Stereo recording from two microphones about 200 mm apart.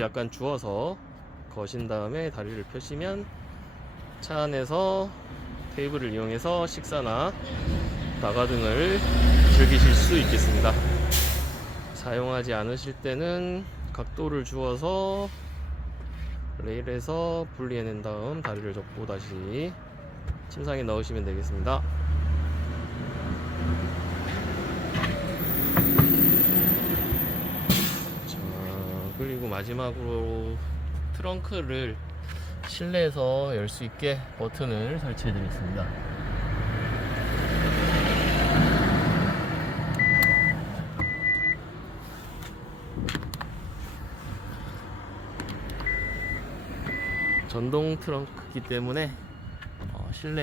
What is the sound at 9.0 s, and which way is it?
Speech, 40° left (ahead or behind).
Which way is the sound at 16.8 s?
Centre (ahead or behind).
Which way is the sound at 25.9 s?
50° left (ahead or behind).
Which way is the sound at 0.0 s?
5° right (ahead or behind).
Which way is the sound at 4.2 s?
5° right (ahead or behind).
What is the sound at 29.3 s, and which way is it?
Speech, centre (ahead or behind).